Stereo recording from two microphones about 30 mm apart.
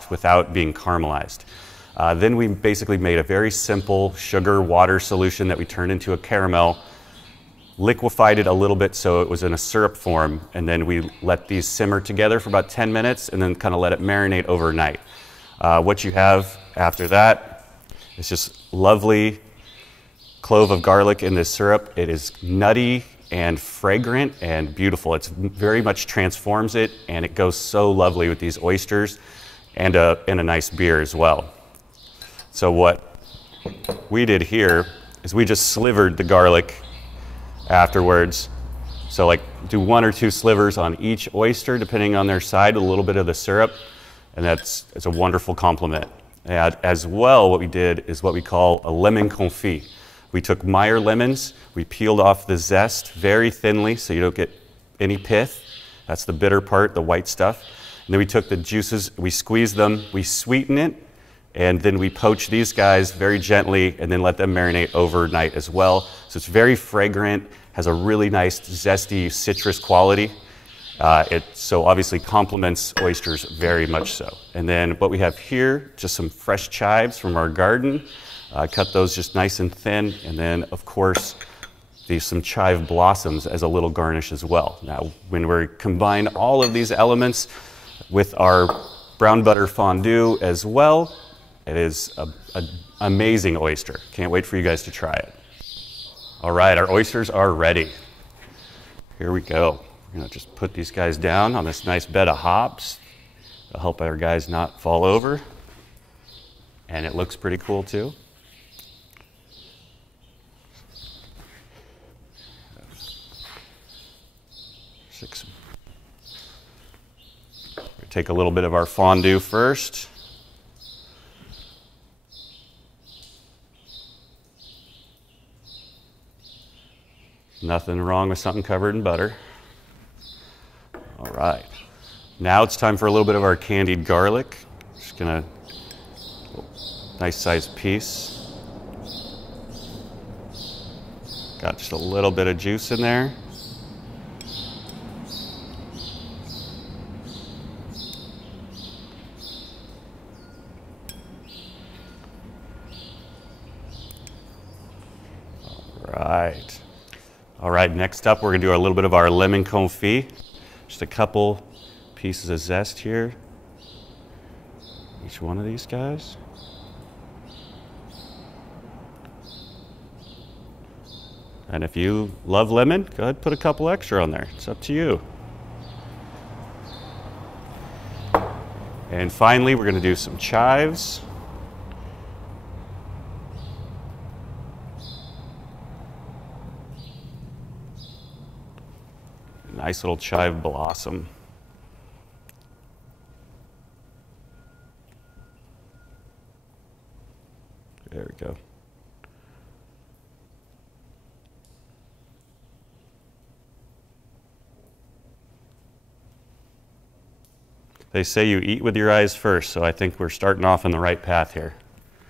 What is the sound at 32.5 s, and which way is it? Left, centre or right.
Speech, centre.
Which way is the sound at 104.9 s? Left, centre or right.
Centre.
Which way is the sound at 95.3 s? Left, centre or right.
Centre.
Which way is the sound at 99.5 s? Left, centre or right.
Centre.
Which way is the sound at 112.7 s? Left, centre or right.
Centre.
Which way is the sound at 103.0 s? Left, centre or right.
Centre.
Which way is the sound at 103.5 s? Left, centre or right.
Centre.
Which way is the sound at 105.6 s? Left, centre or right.
Right.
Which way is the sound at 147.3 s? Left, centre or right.
Centre.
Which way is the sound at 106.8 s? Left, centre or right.
Centre.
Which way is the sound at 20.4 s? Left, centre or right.
Centre.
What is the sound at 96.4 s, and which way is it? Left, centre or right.
Speech, centre.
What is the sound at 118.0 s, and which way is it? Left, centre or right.
Speech, centre.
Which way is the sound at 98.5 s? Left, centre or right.
Centre.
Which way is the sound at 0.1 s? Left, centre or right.
Centre.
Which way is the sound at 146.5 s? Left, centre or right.
Centre.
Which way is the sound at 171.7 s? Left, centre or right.
Centre.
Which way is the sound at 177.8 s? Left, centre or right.
Centre.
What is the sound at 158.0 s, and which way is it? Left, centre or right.
Speech, centre.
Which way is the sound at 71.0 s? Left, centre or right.
Centre.